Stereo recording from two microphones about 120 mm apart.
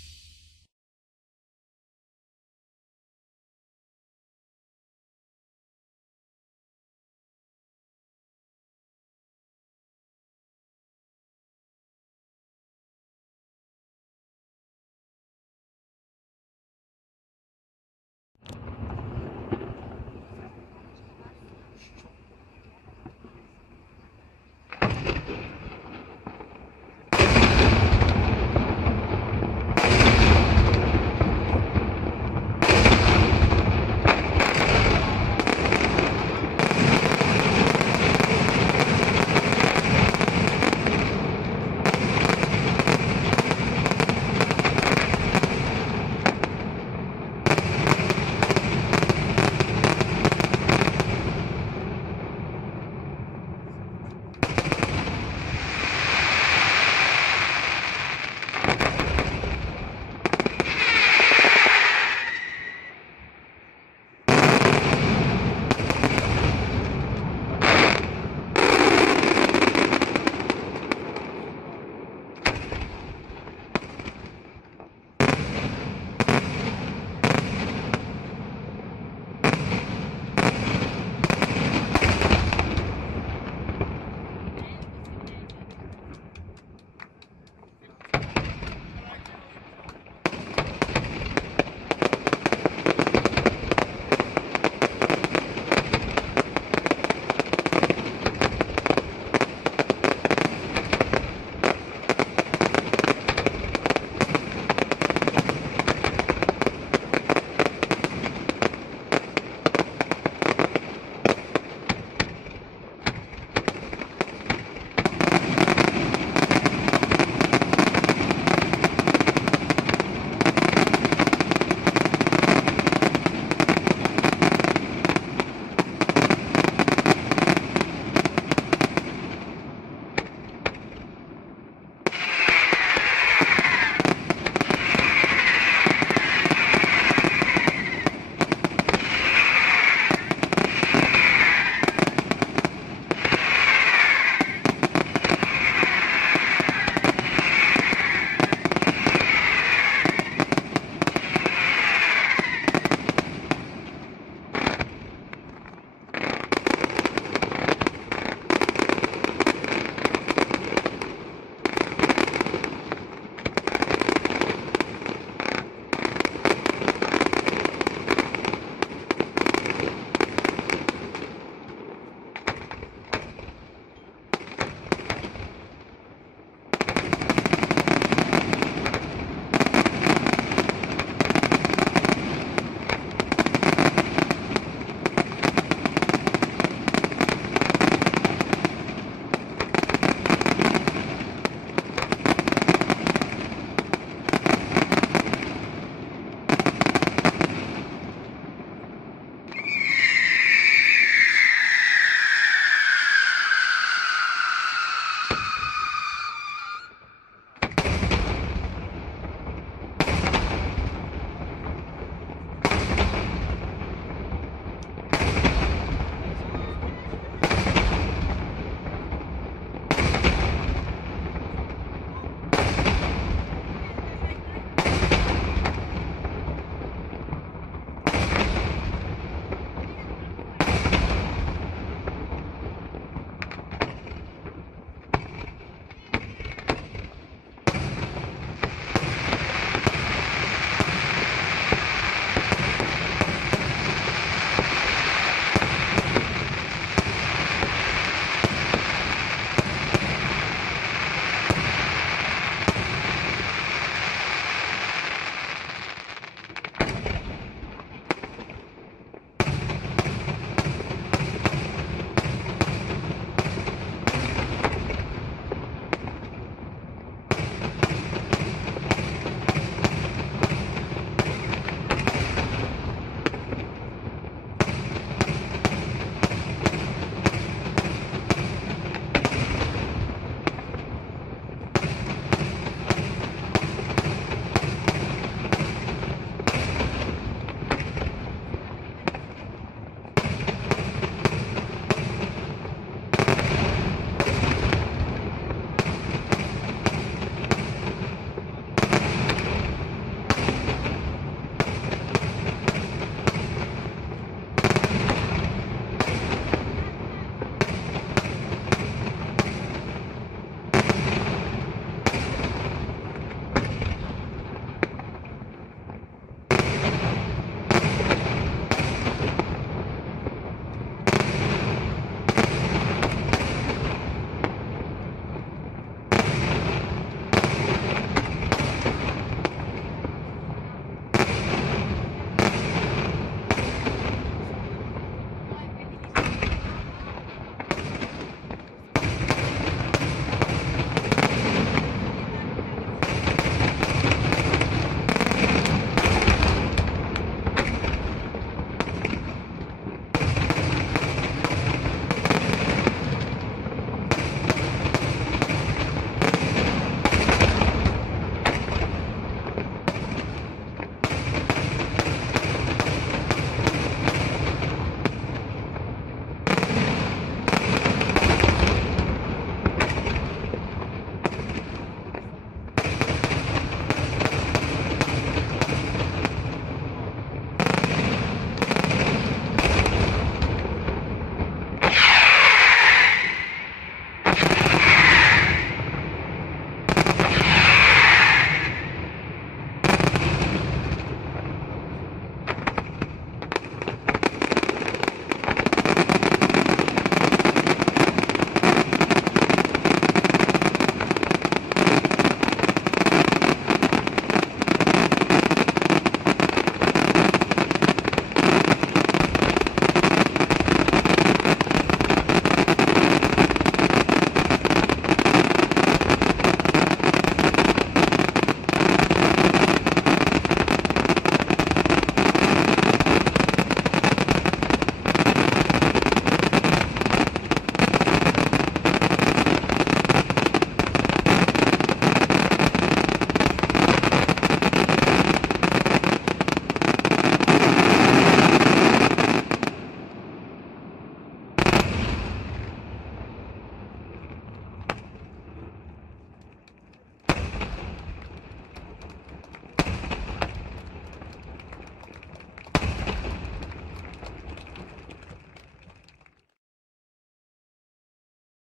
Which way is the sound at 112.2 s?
15° right (ahead or behind).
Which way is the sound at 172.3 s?
15° right (ahead or behind).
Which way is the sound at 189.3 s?
15° right (ahead or behind).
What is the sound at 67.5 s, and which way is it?
Mechanisms, 10° right (ahead or behind).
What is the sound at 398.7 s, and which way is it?
Fireworks, 10° right (ahead or behind).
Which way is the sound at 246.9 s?
Centre (ahead or behind).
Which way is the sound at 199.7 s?
15° right (ahead or behind).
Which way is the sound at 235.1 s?
15° right (ahead or behind).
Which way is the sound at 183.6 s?
10° right (ahead or behind).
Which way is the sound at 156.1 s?
15° right (ahead or behind).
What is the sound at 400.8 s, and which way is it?
Fireworks, 15° right (ahead or behind).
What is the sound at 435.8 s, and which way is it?
Fireworks, 5° right (ahead or behind).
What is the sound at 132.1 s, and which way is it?
Fireworks, 10° right (ahead or behind).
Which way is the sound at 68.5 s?
15° right (ahead or behind).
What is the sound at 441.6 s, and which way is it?
Fireworks, 5° right (ahead or behind).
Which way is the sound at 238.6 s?
10° right (ahead or behind).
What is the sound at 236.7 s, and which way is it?
Fireworks, 15° right (ahead or behind).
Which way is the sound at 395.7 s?
5° right (ahead or behind).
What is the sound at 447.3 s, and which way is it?
Artillery fire, 10° right (ahead or behind).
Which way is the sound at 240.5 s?
5° right (ahead or behind).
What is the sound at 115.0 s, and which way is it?
Fireworks, 10° right (ahead or behind).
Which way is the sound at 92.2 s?
10° right (ahead or behind).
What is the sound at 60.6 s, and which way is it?
Fireworks, 5° right (ahead or behind).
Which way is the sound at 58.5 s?
15° right (ahead or behind).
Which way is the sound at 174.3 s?
15° right (ahead or behind).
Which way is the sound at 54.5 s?
15° right (ahead or behind).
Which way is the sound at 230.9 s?
65° right (ahead or behind).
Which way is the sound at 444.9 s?
10° right (ahead or behind).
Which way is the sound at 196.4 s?
10° right (ahead or behind).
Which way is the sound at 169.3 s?
15° right (ahead or behind).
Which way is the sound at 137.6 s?
5° right (ahead or behind).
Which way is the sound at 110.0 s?
20° right (ahead or behind).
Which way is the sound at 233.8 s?
15° right (ahead or behind).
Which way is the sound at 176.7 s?
15° right (ahead or behind).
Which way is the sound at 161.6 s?
15° right (ahead or behind).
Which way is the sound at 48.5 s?
5° right (ahead or behind).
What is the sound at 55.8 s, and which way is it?
Vehicle, 10° right (ahead or behind).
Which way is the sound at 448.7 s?
35° left (ahead or behind).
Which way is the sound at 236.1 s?
10° right (ahead or behind).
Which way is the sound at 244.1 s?
5° right (ahead or behind).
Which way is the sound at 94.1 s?
15° right (ahead or behind).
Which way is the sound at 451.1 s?
35° left (ahead or behind).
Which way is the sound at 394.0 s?
10° right (ahead or behind).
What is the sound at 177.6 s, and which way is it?
Fireworks, 5° right (ahead or behind).